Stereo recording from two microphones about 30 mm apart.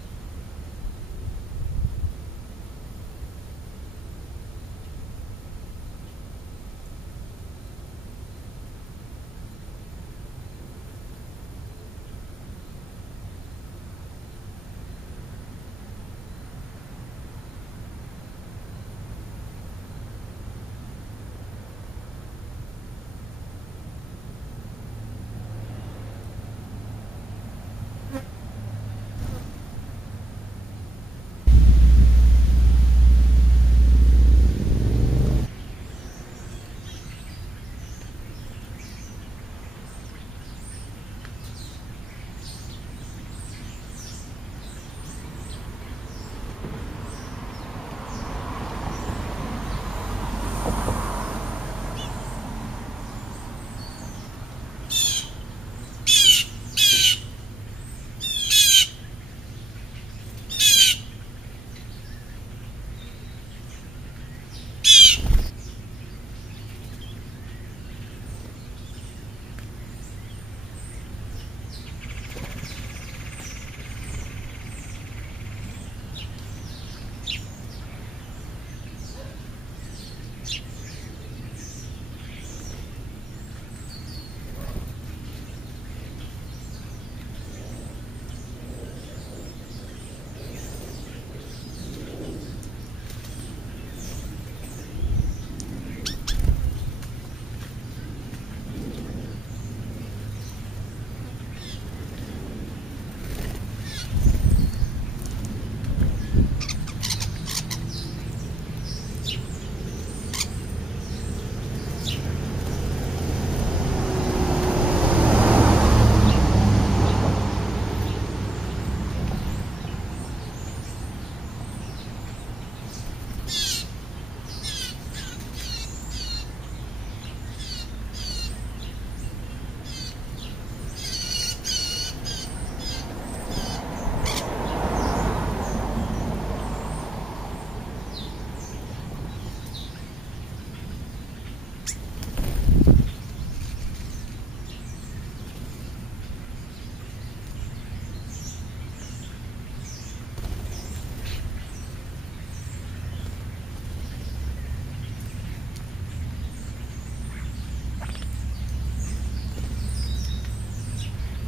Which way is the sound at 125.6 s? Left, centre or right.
Centre.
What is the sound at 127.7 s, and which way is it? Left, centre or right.
Squawk, centre.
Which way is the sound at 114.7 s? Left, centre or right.
Right.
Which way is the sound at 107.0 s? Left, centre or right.
Centre.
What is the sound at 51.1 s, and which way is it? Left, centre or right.
Vehicle, right.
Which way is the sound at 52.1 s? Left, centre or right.
Right.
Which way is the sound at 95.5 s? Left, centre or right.
Centre.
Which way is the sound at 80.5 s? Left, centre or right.
Centre.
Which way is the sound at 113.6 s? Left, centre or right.
Right.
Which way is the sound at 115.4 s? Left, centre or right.
Right.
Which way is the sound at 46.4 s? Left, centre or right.
Centre.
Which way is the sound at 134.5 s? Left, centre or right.
Right.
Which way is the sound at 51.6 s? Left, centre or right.
Right.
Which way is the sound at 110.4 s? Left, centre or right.
Centre.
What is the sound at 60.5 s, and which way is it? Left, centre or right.
Bird, centre.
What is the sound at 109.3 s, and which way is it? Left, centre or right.
Bird, left.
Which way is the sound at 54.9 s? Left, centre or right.
Left.